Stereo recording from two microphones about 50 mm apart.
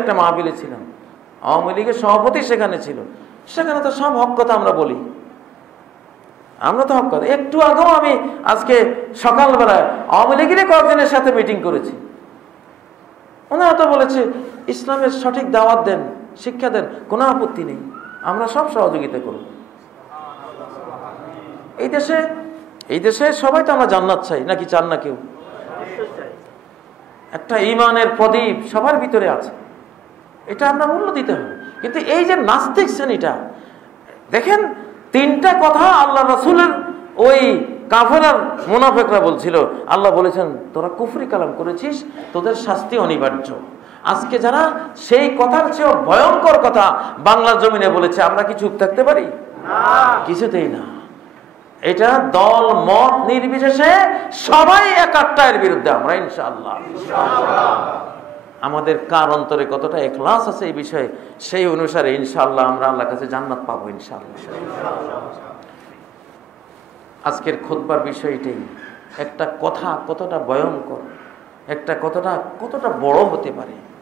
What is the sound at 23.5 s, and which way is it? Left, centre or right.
A woman's voice, centre.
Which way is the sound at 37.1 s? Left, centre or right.
Left.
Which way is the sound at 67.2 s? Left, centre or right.
Left.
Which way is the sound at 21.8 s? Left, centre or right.
Left.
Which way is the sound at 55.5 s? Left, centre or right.
Centre.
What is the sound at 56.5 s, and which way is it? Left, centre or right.
A man's voice, centre.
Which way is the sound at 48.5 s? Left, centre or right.
Left.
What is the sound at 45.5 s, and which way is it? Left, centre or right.
A man's voice, left.